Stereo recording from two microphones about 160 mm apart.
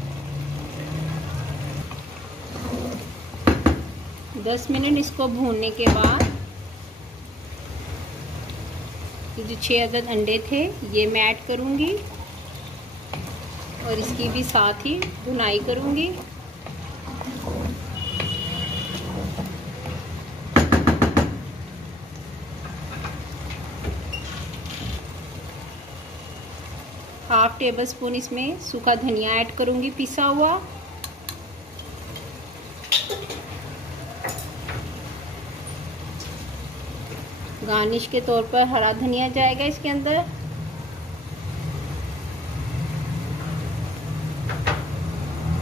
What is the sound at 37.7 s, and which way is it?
A woman's voice, 40° right (ahead or behind).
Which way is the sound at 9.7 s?
45° right (ahead or behind).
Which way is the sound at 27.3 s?
45° right (ahead or behind).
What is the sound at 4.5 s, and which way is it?
A woman's voice, 40° right (ahead or behind).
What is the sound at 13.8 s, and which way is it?
A woman's voice, 45° right (ahead or behind).